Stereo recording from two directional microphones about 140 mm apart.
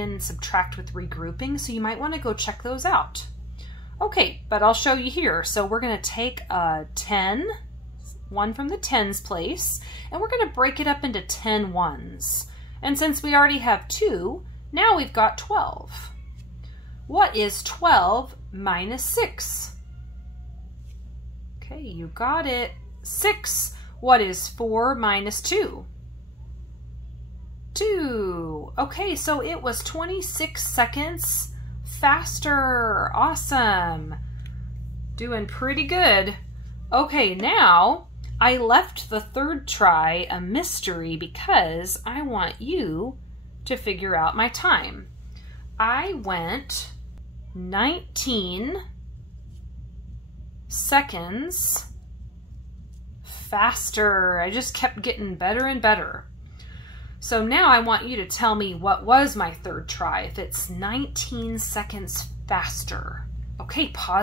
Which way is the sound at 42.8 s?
45° left (ahead or behind).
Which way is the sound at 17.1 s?
30° left (ahead or behind).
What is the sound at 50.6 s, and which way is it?
A woman's voice, 30° left (ahead or behind).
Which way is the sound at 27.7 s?
30° left (ahead or behind).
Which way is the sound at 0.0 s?
30° left (ahead or behind).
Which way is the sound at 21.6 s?
30° left (ahead or behind).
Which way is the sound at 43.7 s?
45° left (ahead or behind).